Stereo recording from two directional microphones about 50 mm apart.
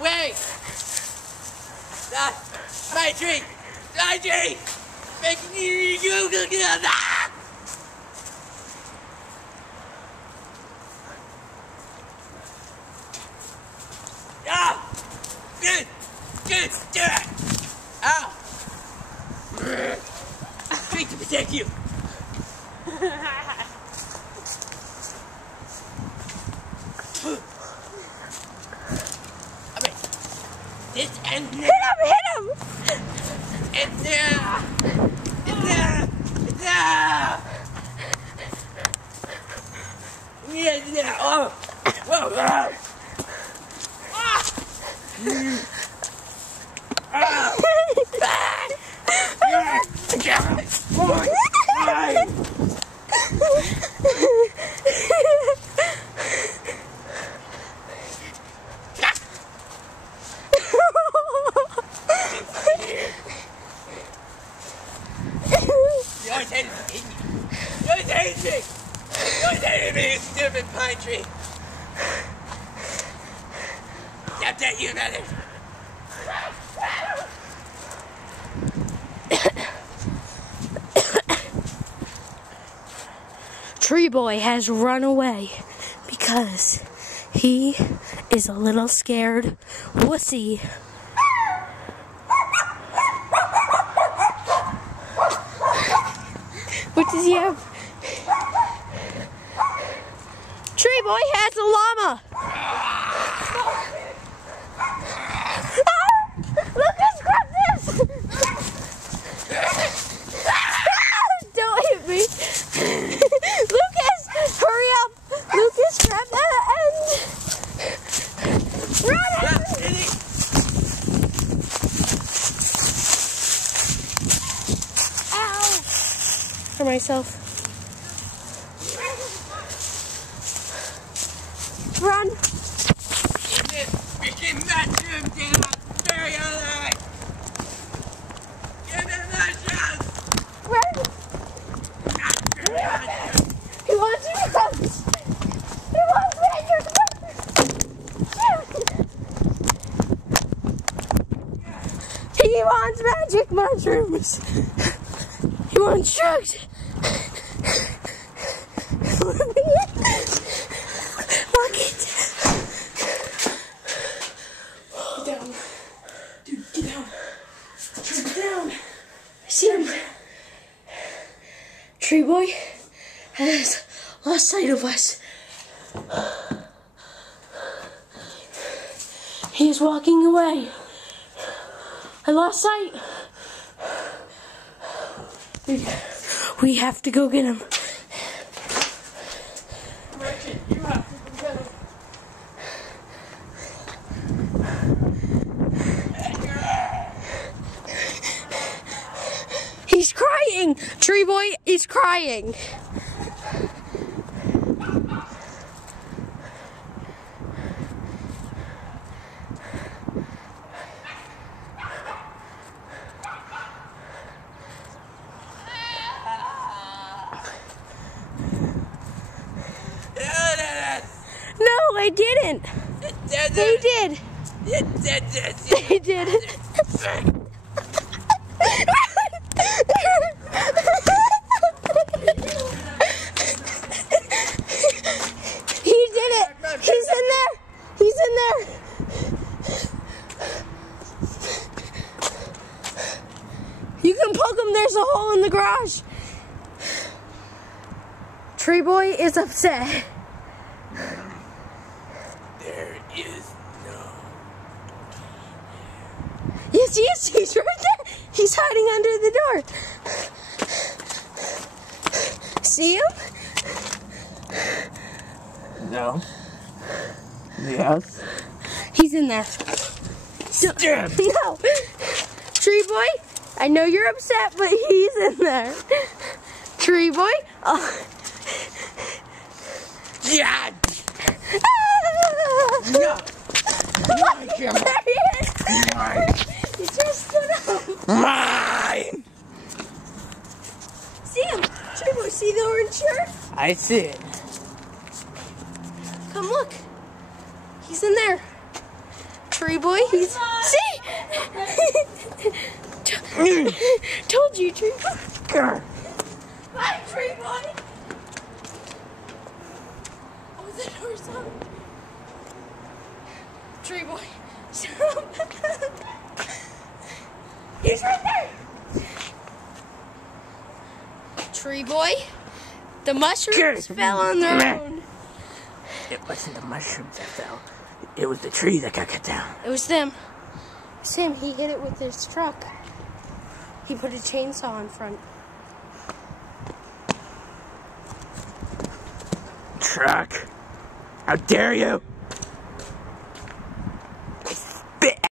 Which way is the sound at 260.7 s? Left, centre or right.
Right.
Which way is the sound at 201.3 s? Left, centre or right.
Centre.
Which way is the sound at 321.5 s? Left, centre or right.
Centre.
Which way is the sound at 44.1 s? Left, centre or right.
Left.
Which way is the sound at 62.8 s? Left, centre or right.
Right.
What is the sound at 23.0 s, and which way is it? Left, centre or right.
Sheep, right.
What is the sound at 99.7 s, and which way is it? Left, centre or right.
Bow-wow, right.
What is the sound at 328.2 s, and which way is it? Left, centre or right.
Speech, right.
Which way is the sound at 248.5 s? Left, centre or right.
Right.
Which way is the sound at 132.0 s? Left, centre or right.
Left.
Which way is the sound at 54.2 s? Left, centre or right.
Right.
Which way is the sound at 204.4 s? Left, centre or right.
Right.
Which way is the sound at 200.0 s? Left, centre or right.
Centre.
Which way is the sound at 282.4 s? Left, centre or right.
Right.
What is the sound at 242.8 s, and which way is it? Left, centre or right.
Gasp, centre.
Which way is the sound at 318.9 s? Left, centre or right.
Right.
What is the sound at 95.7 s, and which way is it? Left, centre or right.
Dog, centre.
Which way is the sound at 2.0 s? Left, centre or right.
Centre.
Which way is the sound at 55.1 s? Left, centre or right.
Centre.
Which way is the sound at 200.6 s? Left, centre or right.
Centre.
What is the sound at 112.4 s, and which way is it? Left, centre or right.
Horse, right.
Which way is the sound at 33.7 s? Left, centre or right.
Centre.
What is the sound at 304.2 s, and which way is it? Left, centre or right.
Speech, centre.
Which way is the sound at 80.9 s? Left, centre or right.
Left.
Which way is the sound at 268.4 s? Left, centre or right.
Right.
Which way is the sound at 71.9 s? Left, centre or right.
Right.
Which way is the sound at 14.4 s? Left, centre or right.
Centre.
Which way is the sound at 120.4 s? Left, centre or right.
Right.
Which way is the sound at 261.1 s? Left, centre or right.
Right.